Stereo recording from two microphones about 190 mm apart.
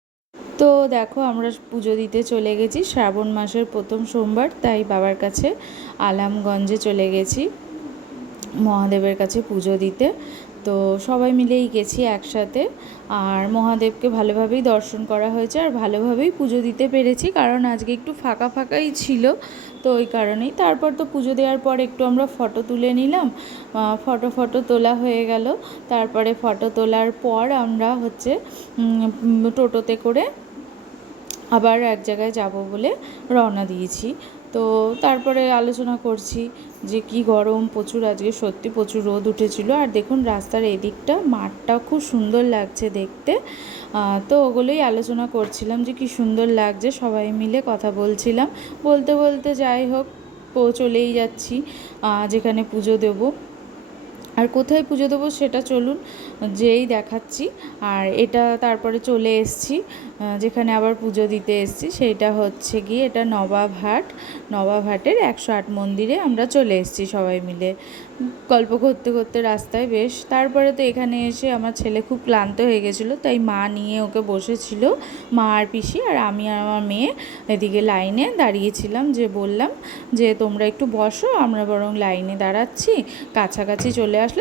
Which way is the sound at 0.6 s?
35° right (ahead or behind).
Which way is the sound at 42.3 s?
45° right (ahead or behind).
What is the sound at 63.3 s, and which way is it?
A woman's voice, 45° right (ahead or behind).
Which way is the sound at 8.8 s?
45° right (ahead or behind).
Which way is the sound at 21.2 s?
30° right (ahead or behind).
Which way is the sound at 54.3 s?
45° right (ahead or behind).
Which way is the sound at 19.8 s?
35° right (ahead or behind).